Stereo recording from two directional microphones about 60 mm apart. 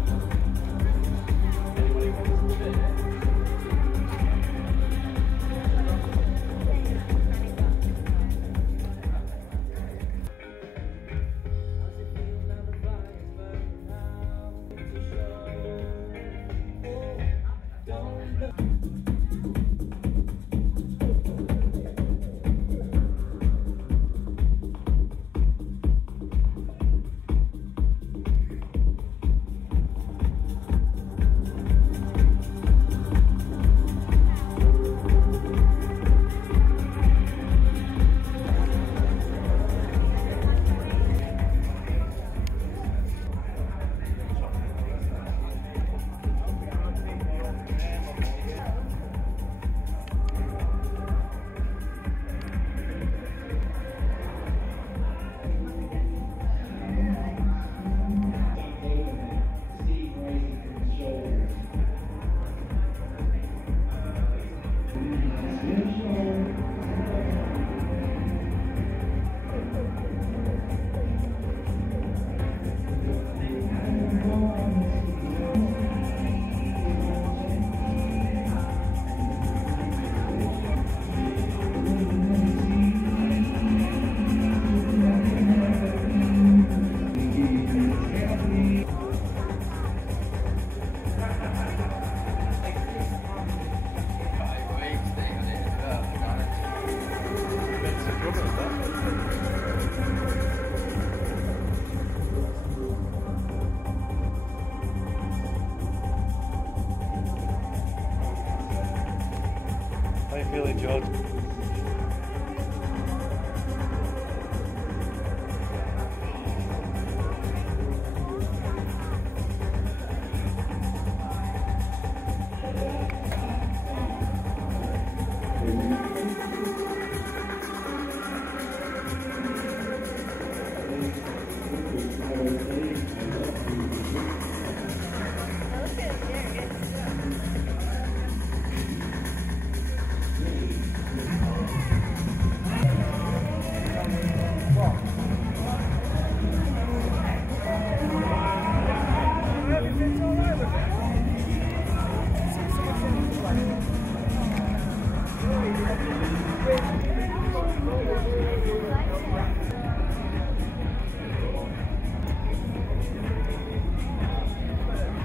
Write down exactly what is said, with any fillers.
How you feeling, George?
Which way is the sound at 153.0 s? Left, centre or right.
Left.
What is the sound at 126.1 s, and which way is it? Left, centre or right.
Music, left.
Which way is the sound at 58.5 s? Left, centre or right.
Right.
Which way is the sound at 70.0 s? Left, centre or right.
Right.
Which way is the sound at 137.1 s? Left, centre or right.
Left.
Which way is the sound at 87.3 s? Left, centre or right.
Left.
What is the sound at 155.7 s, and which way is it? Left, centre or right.
Music, left.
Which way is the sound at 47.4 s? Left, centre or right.
Right.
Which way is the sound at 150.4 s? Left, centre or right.
Left.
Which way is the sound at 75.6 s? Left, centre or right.
Right.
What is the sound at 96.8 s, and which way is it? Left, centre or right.
Music, left.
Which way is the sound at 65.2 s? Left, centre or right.
Left.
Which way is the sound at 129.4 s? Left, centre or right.
Left.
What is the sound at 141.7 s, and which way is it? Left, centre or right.
Music, left.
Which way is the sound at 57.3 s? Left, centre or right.
Left.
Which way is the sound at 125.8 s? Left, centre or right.
Left.